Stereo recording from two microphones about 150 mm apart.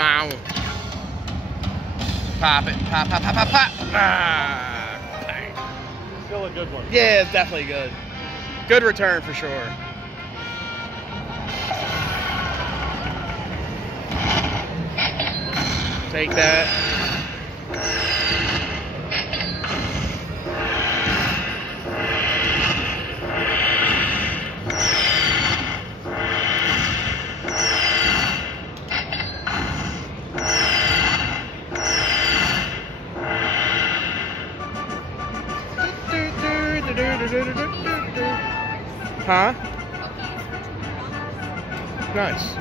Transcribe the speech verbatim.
Ow. Pop it. Pop, pop, pop, pop, pop. Ah. Still a good one. Yeah, it's definitely good. Good return for sure. Take that. Huh? Nice.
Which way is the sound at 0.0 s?
Centre (ahead or behind).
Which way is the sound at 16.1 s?
Centre (ahead or behind).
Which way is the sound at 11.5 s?
15° left (ahead or behind).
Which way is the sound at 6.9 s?
5° right (ahead or behind).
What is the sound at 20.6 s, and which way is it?
Music, 20° left (ahead or behind).